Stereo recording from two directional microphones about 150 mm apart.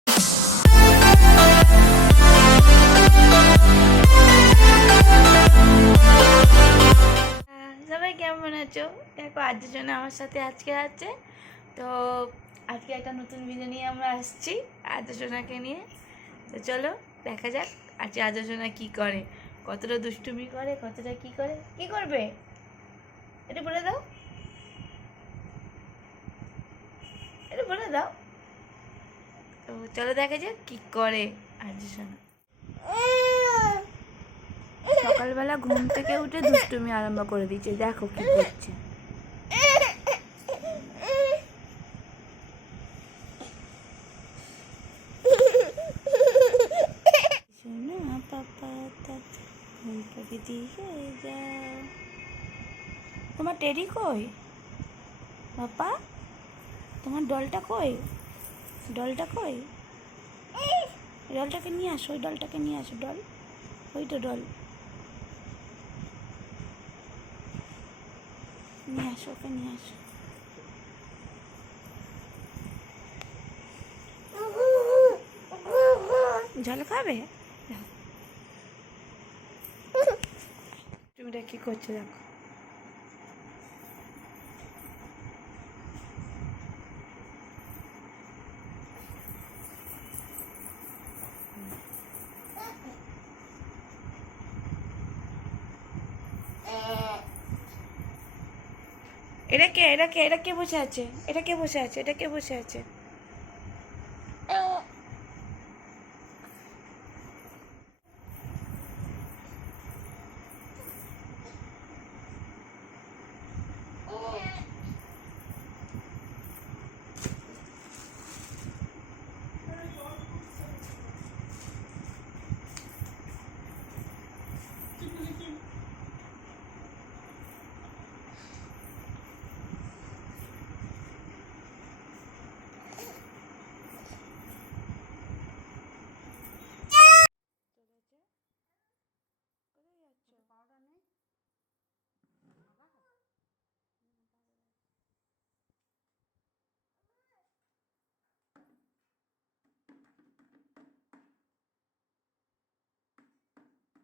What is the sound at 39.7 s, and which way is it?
Baby cry, 35° right (ahead or behind).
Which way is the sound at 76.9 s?
10° right (ahead or behind).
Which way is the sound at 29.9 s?
Centre (ahead or behind).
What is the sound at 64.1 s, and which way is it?
A woman's voice, 35° right (ahead or behind).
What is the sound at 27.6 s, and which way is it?
Speech, 5° right (ahead or behind).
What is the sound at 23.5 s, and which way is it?
A woman's voice, 5° right (ahead or behind).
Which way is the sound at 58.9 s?
40° right (ahead or behind).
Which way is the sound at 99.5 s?
15° right (ahead or behind).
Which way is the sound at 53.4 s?
40° right (ahead or behind).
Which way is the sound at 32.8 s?
35° right (ahead or behind).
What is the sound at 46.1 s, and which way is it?
Baby laughter, 30° right (ahead or behind).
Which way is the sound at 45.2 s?
40° right (ahead or behind).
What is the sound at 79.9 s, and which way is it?
Dog, 25° right (ahead or behind).